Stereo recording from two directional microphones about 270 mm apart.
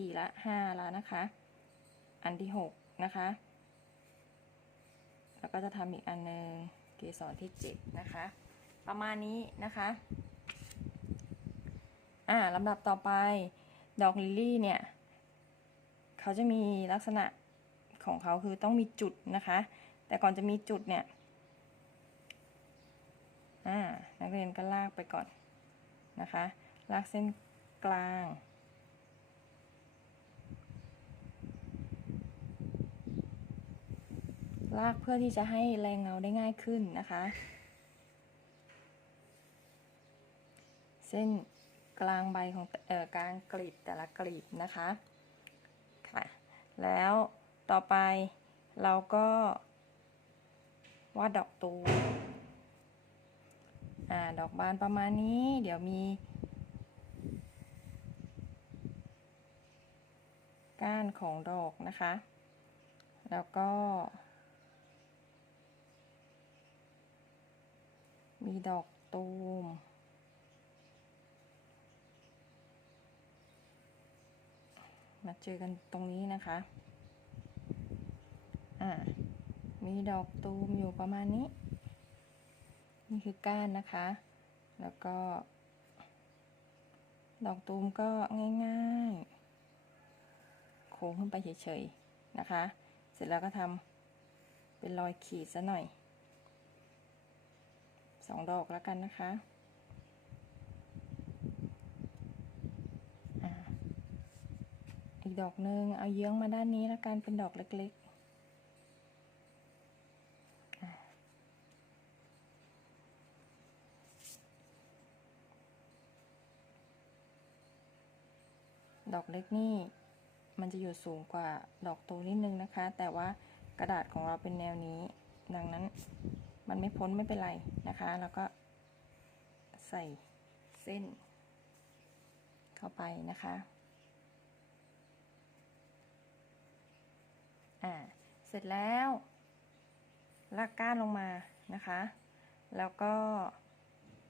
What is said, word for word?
ละห้าแล้วนะคะอันที่หกนะคะแล้วก็จะทำอีกอันหนึ่งเกสรที่เจ็ดนะคะประมาณนี้นะคะอ่าลำดับต่อไปดอกลิลลี่เนี่ยเขาจะมีลักษณะของเขาคือต้องมีจุดนะคะแต่ก่อนจะมีจุดเนี่ยอ่านักเรียนก็ลากไปก่อนนะคะลากเส้นกลางลากเพื่อที่จะให้แรงเงาได้ง่ายขึ้นนะคะเส้นกลางใบของเอ่อกลางกลีบแต่ละกลีบนะคะค่ะแล้วต่อไปเราก็วาดดอกตูมอ่าดอกบานประมาณนี้เดี๋ยวมีก้านของดอกนะคะแล้วก็มีดอกตูมมาเจอกันตรงนี้นะคะอ่ามีดอกตูมอยู่ประมาณนี้นี่คือก้านนะคะแล้วก็ดอกตูมก็ง่ายๆโค้งขึ้นไปเฉยๆนะคะเสร็จแล้วก็ทำเป็นรอยขีดซะหน่อยสองดอกแล้วกันนะคะอีกดอกหนึ่งเอาเยื้องมาด้านนี้แล้วกันเป็นดอกเล็กๆดอกเล็กนี่มันจะอยู่สูงกว่าดอกโตนิดนึงนะคะแต่ว่ากระดาษของเราเป็นแนวนี้ดังนั้นมันไม่พ้นไม่เป็นไรนะคะแล้วก็ใส่เส้นเข้าไปนะคะอ่าเสร็จแล้วลากก้านลงมานะคะแล้วก็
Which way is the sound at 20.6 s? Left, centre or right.
Left.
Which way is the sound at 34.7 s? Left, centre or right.
Centre.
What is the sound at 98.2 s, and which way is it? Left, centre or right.
Mantra, left.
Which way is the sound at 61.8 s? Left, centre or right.
Centre.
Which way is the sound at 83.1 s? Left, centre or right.
Centre.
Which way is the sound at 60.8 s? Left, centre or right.
Centre.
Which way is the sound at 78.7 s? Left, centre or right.
Centre.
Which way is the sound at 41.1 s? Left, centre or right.
Centre.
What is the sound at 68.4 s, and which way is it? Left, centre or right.
Speech, centre.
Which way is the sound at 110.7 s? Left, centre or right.
Centre.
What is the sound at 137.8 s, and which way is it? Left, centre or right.
Speech, centre.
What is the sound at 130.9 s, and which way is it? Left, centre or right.
Speech, centre.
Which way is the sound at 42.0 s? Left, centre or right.
Left.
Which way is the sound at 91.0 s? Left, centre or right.
Left.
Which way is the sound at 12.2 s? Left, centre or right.
Centre.